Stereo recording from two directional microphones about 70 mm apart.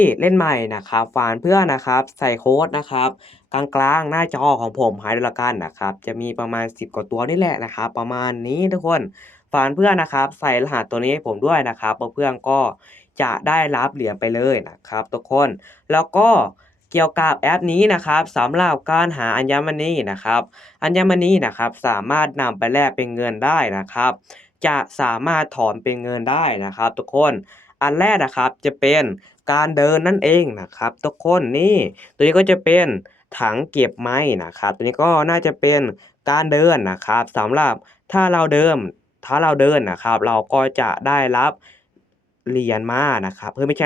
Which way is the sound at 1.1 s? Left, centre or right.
Left.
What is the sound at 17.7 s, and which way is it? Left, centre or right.
Speech, centre.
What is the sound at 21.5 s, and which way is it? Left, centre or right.
Speech, left.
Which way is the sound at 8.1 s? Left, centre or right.
Left.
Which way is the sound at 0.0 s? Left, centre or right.
Left.